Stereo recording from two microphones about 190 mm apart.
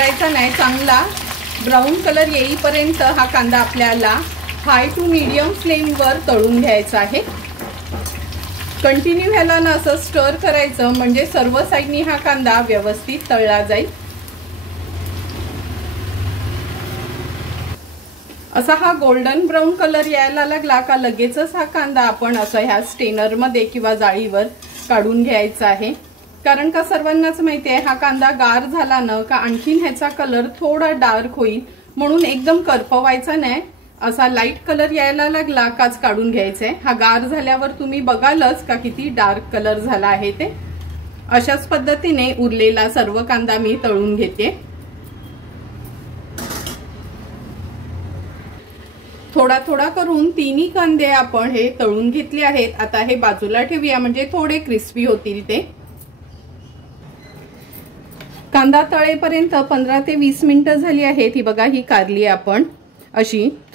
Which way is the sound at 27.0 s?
60° right (ahead or behind).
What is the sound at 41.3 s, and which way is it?
A woman's voice, 60° right (ahead or behind).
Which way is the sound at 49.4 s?
45° right (ahead or behind).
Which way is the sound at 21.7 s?
60° right (ahead or behind).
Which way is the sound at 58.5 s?
55° right (ahead or behind).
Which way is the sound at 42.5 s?
55° right (ahead or behind).